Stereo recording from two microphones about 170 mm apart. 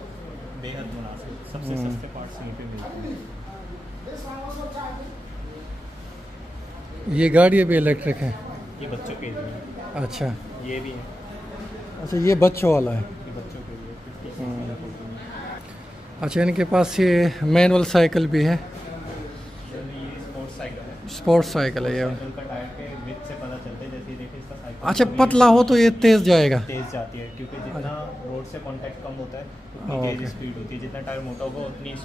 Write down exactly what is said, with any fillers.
बेहद मुनासिब, सबसे सस्ते पार्ट्स यहीं पे मिलते हैं। ये गाड़ी भी इलेक्ट्रिक है, ये बच्चों के लिए। अच्छा, ये भी है। अच्छा, ये बच्चों वाला है, ये बच्चों के लिए। अच्छा, इनके पास ये मैनुअल साइकिल भी है। ये स्पोर्ट्स साइकिल है, स्पोर्ट्स साइकिल है ये। उनका टायर के विथ से पता चलता है, जैसे देखिए इसका साइकिल अच्छा पतला हो तो ये तेज जाएगा, तेज जाती है, क्योंकि जितना रोड से कांटेक्ट कम होता है उतनी तेज स्पीड होती है, जितना टायर मोटा होगा उतनी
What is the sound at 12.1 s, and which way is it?
A man's voice, 15° left (ahead or behind).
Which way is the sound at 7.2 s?
5° right (ahead or behind).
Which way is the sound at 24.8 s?
5° left (ahead or behind).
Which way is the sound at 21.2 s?
Centre (ahead or behind).